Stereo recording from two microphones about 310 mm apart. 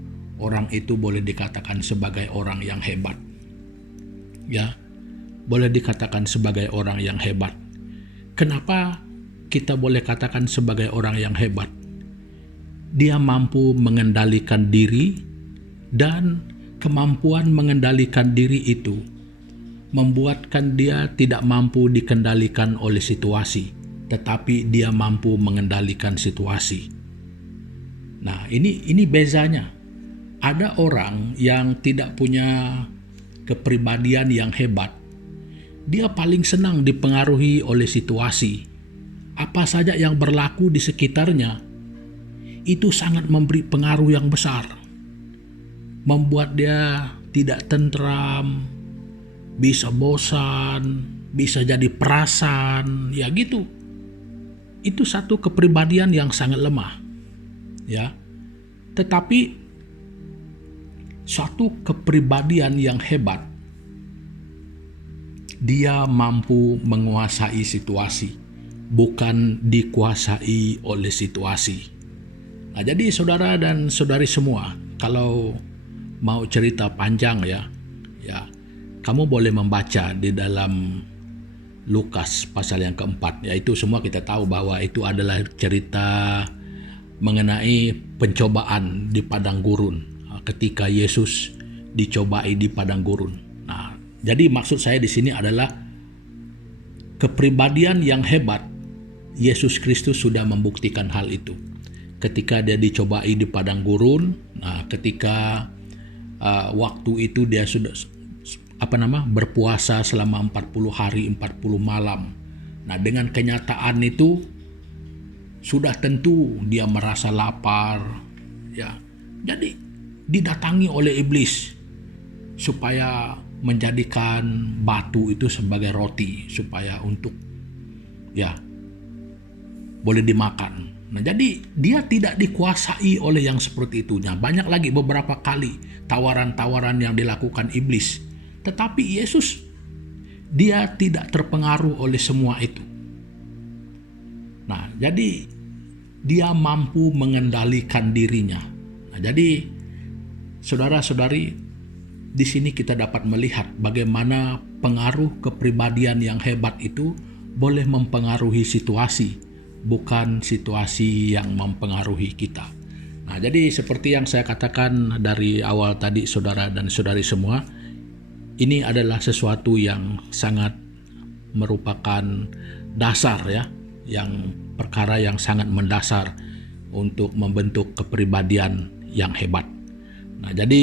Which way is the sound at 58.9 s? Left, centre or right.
Right.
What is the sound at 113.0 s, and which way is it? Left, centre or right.
Speech, right.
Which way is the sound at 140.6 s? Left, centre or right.
Right.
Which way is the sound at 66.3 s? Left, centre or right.
Right.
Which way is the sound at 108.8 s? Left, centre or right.
Centre.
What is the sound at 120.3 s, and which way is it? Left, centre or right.
Speech, right.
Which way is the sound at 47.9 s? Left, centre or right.
Centre.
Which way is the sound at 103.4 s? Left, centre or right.
Right.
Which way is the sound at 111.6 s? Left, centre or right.
Right.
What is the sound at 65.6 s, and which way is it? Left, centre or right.
Speech, right.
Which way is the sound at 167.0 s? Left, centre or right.
Right.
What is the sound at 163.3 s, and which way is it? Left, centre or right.
Speech, right.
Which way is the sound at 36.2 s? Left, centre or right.
Right.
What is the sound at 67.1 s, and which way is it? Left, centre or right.
Speech, right.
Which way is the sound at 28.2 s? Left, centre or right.
Right.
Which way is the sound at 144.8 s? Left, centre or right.
Right.